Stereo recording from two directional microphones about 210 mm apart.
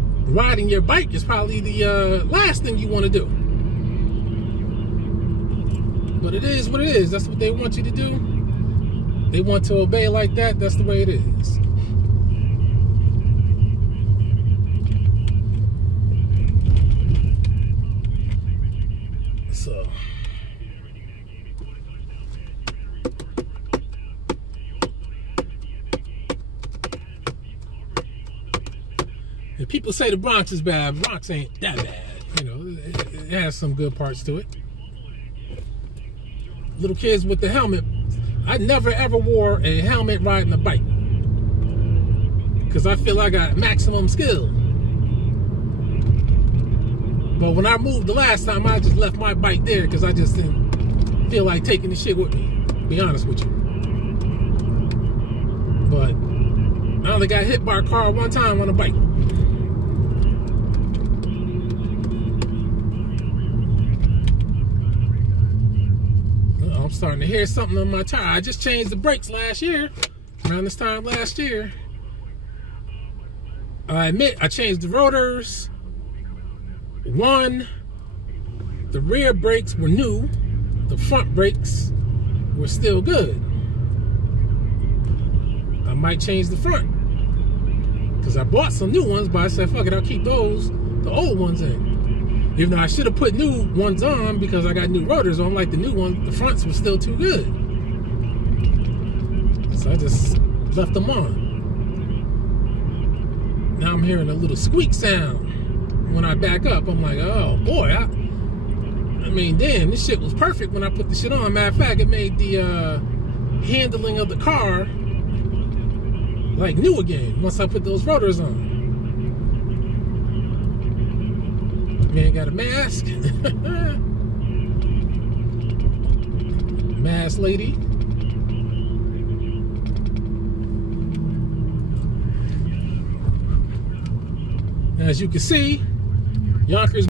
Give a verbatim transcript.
riding your bike is probably the uh, last thing you want to do. But it is what it is. That's what they want you to do. They want to obey like that. That's the way it is. So if people say the Bronx is bad, Bronx ain't that bad. You know, it, it has some good parts to it. Little kids with the helmet. I never ever wore a helmet riding a bike because I feel I got maximum skill. But when I moved the last time, I just left my bike there because I just didn't feel like taking the shit with me, to be honest with you. But I only got hit by a car one time on a bike. Uh, I'm starting to hear something on my tire. I just changed the brakes last year, around this time last year. I admit I changed the rotors. One, the rear brakes were new, the front brakes were still good. I might change the front because I bought some new ones, but I said, fuck it, I'll keep those, the old ones in. Even though I should have put new ones on because I got new rotors on, like the new ones, the fronts were still too good. So I just left them on. Now I'm hearing a little squeak sound. When I back up, I'm like, oh boy, I, I mean, damn, this shit was perfect when I put the shit on. Matter of fact, it made the uh, handling of the car like new again once I put those rotors on. Man got a mask. Mask lady. As you can see, Yonkers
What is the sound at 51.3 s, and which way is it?
Speech, 40° left (ahead or behind).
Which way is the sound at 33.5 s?
40° left (ahead or behind).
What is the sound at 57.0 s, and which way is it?
Speech, 40° left (ahead or behind).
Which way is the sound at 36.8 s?
40° left (ahead or behind).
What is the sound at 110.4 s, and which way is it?
Speech, 45° left (ahead or behind).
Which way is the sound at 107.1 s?
45° left (ahead or behind).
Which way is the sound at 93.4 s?
45° left (ahead or behind).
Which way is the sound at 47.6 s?
40° left (ahead or behind).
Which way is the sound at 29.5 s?
35° left (ahead or behind).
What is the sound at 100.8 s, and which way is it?
Speech, 40° left (ahead or behind).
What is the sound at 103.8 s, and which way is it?
Speech, 40° left (ahead or behind).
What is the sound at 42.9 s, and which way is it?
Speech, 40° left (ahead or behind).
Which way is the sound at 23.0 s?
15° left (ahead or behind).